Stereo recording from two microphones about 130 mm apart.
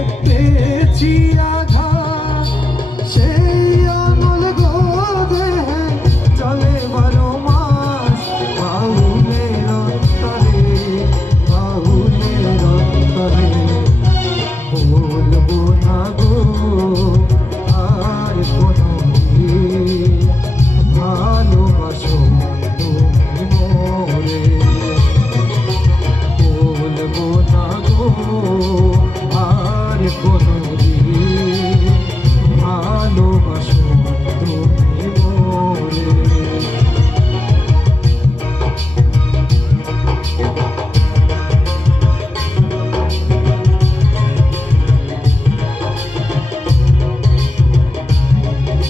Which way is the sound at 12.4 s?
20° left (ahead or behind).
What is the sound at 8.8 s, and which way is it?
Music, 15° left (ahead or behind).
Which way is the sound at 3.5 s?
30° left (ahead or behind).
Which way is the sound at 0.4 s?
55° left (ahead or behind).